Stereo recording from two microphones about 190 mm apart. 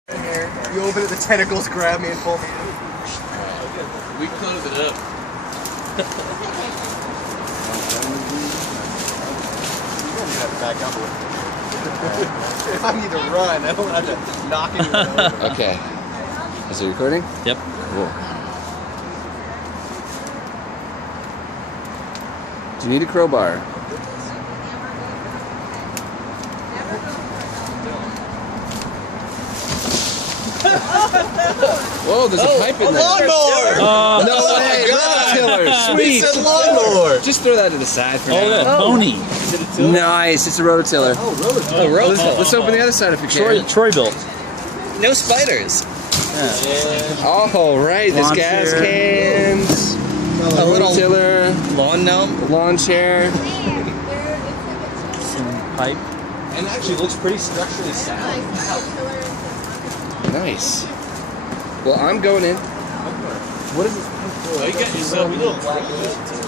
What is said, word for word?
You open it, the tentacles grab me and pull me in. We close it up. You don't even have to back up with it. If I need to run, I don't have to knock it over. Okay. Is it recording? Yep. Cool. Do you need a crowbar? Whoa, there's oh, a pipe in a there. Lawnmower! Uh, no way! Killer. Sweet! It's a lawnmower! Just throw that to the side for oh, now. Oh, pony! Is it a tiller? Nice, it's a rototiller. Oh, rototiller. Oh, rototiller. Let's, let's open the other side if we can. Troy, Troy built. No spiders. Yeah. Oh, right, there's gas cans. A little tiller. Lawn gnome. Lawn chair. Some pipe. And actually looks pretty structurally sound. Nice. Well, I'm going in. What is this? Oh, you got yourself a little black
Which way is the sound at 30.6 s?
50° left (ahead or behind).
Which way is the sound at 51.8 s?
60° right (ahead or behind).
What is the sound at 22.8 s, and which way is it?
Speech, 15° left (ahead or behind).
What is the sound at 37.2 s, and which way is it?
Speech, 30° left (ahead or behind).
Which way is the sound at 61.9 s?
55° left (ahead or behind).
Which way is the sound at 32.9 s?
30° right (ahead or behind).